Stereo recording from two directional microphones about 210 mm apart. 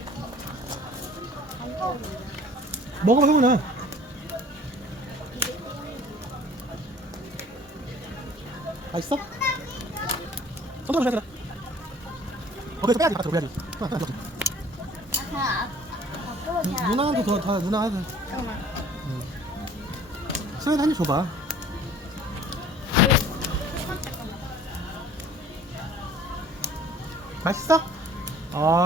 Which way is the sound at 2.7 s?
35° right (ahead or behind).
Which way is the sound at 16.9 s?
25° right (ahead or behind).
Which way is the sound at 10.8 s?
10° right (ahead or behind).